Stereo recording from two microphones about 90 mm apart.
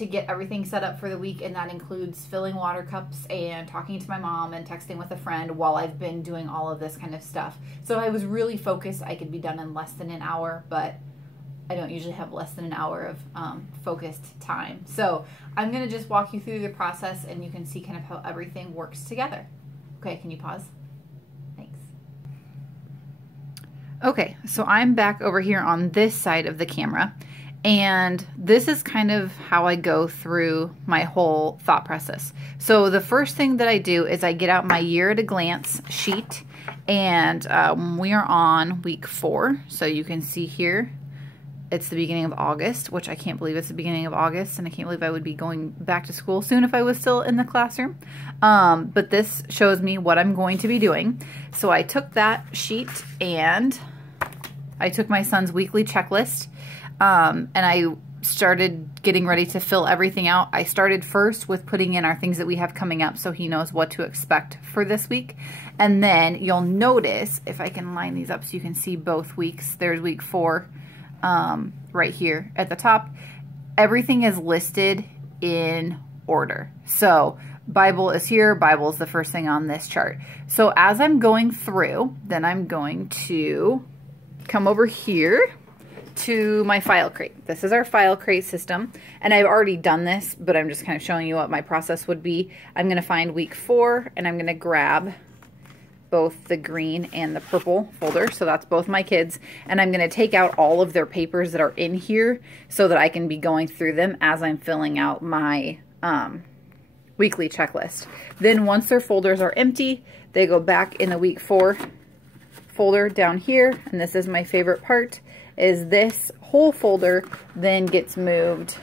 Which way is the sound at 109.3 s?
45° left (ahead or behind).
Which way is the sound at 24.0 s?
5° right (ahead or behind).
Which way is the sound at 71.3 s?
25° right (ahead or behind).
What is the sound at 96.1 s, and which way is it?
A woman's voice, 10° right (ahead or behind).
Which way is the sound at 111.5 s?
15° left (ahead or behind).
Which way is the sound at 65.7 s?
35° right (ahead or behind).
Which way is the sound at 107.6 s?
20° left (ahead or behind).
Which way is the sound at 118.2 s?
45° left (ahead or behind).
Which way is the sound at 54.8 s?
20° right (ahead or behind).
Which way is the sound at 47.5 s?
15° right (ahead or behind).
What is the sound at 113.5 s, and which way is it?
Speech, 20° left (ahead or behind).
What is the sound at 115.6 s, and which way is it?
Speech, 25° left (ahead or behind).